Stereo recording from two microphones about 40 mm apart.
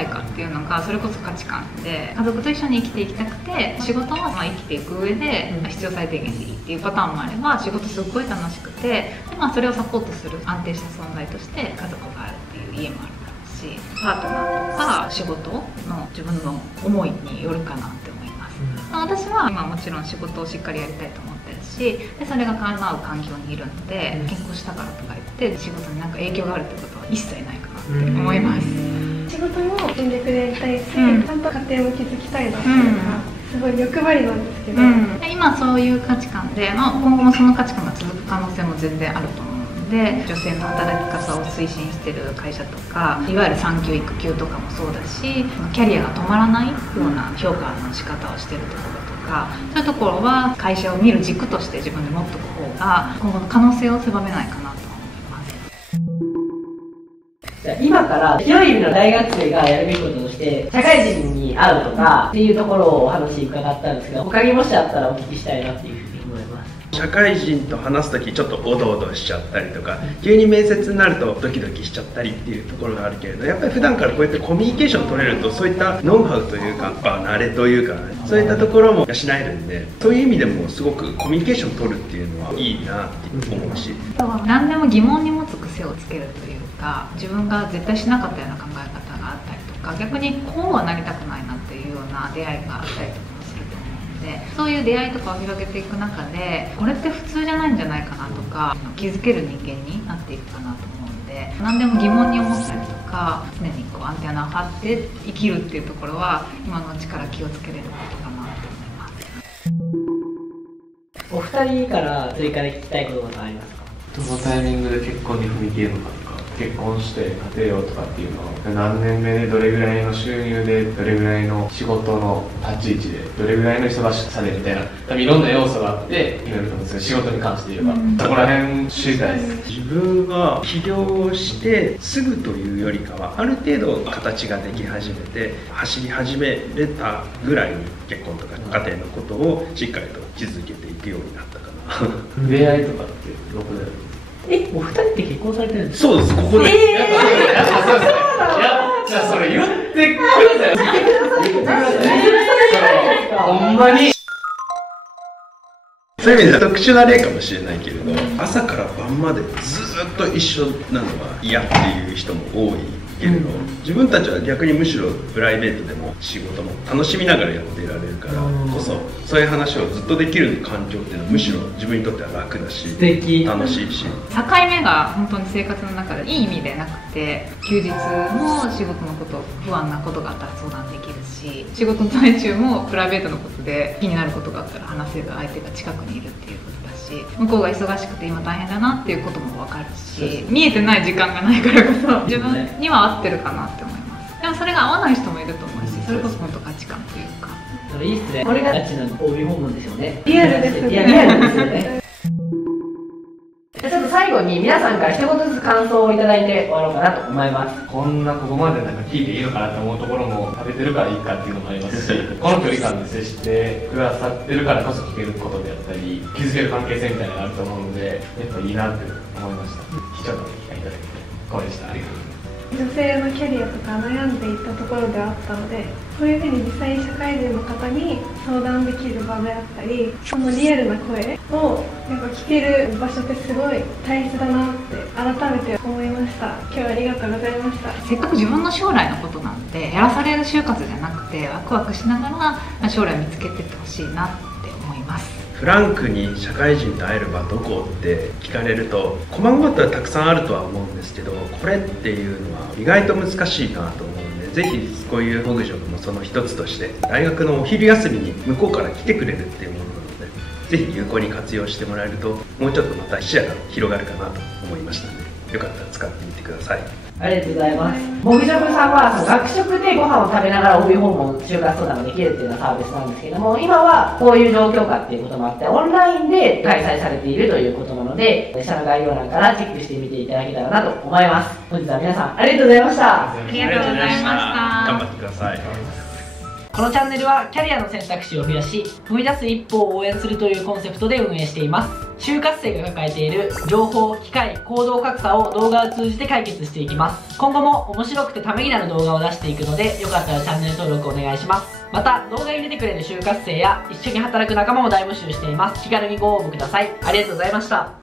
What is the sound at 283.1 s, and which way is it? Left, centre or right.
Speech, centre.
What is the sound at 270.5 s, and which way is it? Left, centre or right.
A woman's voice, centre.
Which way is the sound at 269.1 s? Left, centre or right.
Centre.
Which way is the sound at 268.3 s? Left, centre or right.
Centre.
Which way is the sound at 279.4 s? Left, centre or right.
Left.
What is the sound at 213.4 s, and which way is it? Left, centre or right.
A woman's voice, centre.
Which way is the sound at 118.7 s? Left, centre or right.
Centre.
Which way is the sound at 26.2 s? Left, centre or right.
Centre.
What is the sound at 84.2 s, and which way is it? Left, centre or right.
A woman's voice, centre.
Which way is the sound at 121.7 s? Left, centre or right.
Centre.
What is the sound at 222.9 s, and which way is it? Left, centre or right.
A woman's voice, centre.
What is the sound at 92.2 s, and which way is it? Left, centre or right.
A man's voice, centre.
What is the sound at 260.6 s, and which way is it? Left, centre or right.
Speech, centre.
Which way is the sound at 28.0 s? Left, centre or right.
Centre.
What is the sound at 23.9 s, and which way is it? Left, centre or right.
A woman's voice, centre.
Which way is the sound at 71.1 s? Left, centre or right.
Centre.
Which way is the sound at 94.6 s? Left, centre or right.
Centre.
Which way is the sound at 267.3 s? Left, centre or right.
Centre.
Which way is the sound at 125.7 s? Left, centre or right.
Centre.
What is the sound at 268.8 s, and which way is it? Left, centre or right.
Speech, centre.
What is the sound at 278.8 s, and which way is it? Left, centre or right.
Speech, centre.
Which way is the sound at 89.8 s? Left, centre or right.
Centre.